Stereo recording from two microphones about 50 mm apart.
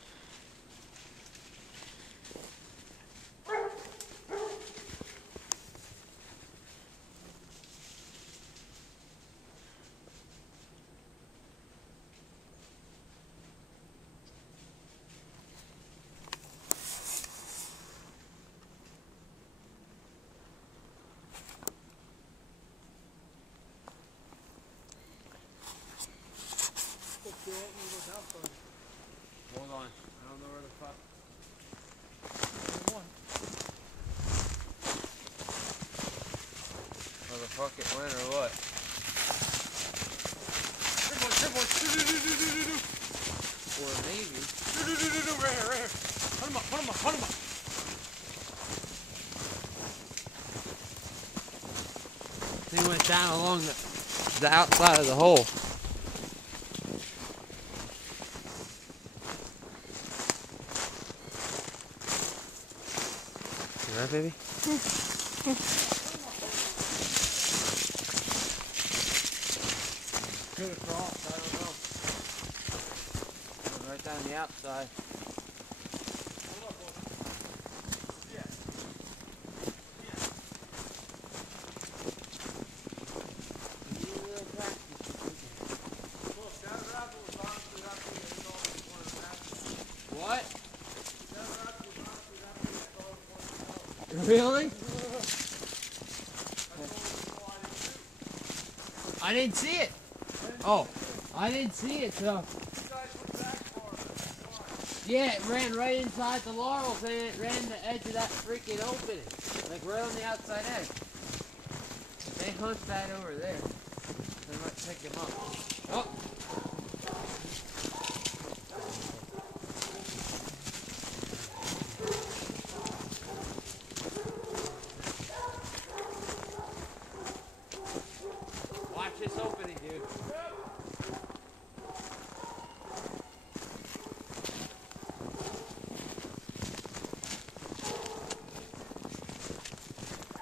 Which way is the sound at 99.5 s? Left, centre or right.
Centre.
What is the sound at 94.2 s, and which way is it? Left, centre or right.
Speech, centre.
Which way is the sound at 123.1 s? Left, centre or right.
Left.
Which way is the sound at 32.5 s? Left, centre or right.
Left.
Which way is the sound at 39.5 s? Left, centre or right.
Centre.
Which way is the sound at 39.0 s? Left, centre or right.
Right.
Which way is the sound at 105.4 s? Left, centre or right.
Centre.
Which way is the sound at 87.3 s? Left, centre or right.
Centre.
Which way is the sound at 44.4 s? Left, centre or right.
Centre.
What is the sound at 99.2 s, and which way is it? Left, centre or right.
Speech, centre.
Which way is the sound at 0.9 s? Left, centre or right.
Centre.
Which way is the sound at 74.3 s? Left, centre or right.
Right.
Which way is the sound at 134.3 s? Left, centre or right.
Left.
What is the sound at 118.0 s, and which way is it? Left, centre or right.
Horse, centre.